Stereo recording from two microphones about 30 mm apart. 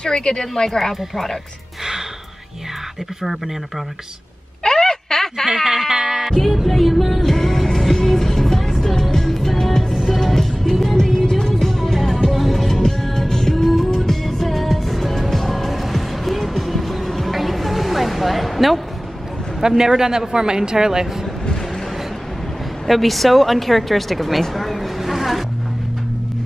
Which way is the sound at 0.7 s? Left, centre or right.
Centre.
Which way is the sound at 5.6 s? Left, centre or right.
Centre.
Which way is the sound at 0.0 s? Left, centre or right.
Left.